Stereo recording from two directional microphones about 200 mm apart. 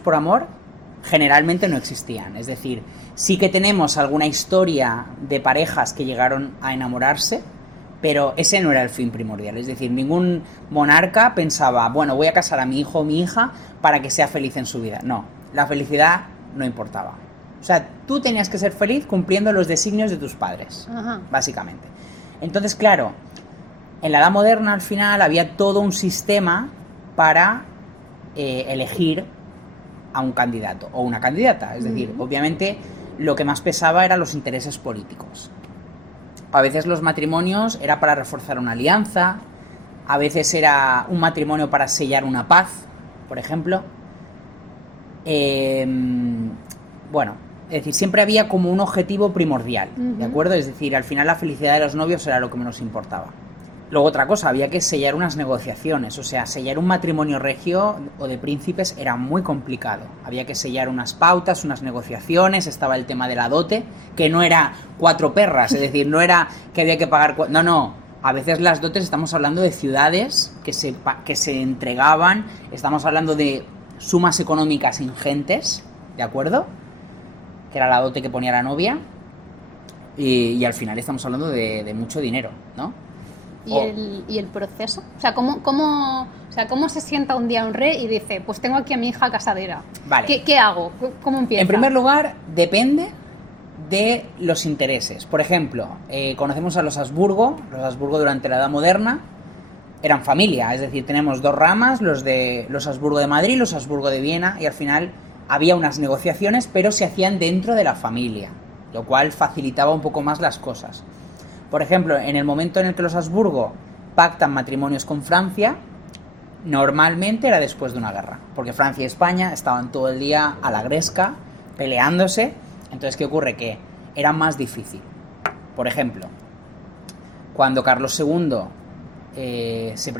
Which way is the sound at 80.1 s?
15° right (ahead or behind).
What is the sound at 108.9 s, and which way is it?
Speech, 20° right (ahead or behind).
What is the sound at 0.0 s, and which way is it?
Speech, 20° right (ahead or behind).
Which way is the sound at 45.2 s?
15° right (ahead or behind).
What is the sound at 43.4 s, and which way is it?
Speech, 15° right (ahead or behind).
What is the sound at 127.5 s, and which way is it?
Speech, 20° right (ahead or behind).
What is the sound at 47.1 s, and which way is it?
Speech, 20° right (ahead or behind).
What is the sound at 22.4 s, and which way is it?
A man's voice, 15° right (ahead or behind).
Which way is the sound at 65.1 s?
25° right (ahead or behind).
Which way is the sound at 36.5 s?
15° right (ahead or behind).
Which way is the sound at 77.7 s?
20° right (ahead or behind).